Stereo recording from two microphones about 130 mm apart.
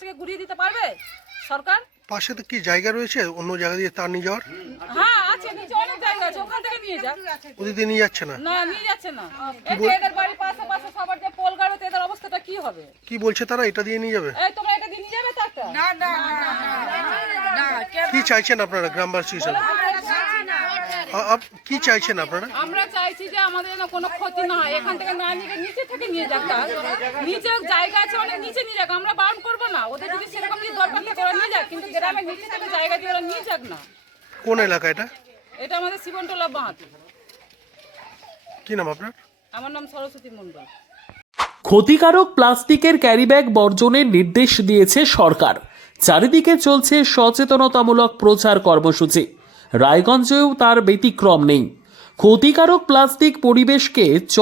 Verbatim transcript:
থেকে ঘুরিয়ে দিতে পারবে সরকার? পাশে তো কি জায়গা রয়েছে অন্য জায়গা দিয়ে তার নিয়ে যাওয়ার? হ্যাঁ আছে, নিচে অনেক জায়গা আছে, ওখান থেকে নিয়ে যাক। ওদিকে নিয়ে যাচ্ছে না? না নিয়ে যাচ্ছে না। এদের বাড়ির পাশে পাশে সবার যে পোল গাড়োতে এদের অবস্থাটা কি হবে? কি বলছে তারা এটা দিয়ে নিয়ে যাবে? এই তোমরা এটা দিয়ে নিয়ে যাবে তারটা? না না না। কি চাইছেন আপনারা গ্রামবাসী হিসেবে? কি চাইছেন আপনারা? আমরা চাইছি যে আমাদের যেন কোনো ক্ষতি না হয়, এখান থেকে না নিয়ে নিচে থেকে নিয়ে যাক। নিচে জায়গা আছে অনেক, নিচে নিয়ে যাক, আমরা বারণ করবো না। ওদের যদি সেরকম যদি দরকার থাকে ওরা নিয়ে যাক, কিন্তু গ্রামের নিচে থেকে জায়গা দিয়ে ওরা নিয়ে যাক না। কোন এলাকা এটা? এটা আমাদের শিবনটোলা বাঁধ। কি নাম আপনার? আমার নাম সরস্বতী মণ্ডল। ক্ষতিকারক প্লাস্টিকের ক্যারিব্যাগ বর্জনের নির্দেশ দিয়েছে সরকার। চারিদিকে চলছে সচেতনতামূলক প্রচার কর্মসূচি। রায়গঞ্জেও তার ব্যতিক্রম নেই। ক্ষতিকারক প্লাস্টিক পরিবেশকে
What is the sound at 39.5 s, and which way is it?
A man's voice, 50° left (ahead or behind).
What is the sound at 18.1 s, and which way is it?
Speech, 20° left (ahead or behind).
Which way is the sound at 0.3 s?
45° left (ahead or behind).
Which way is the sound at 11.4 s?
45° left (ahead or behind).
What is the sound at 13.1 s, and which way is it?
Speech, 20° left (ahead or behind).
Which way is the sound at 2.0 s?
20° left (ahead or behind).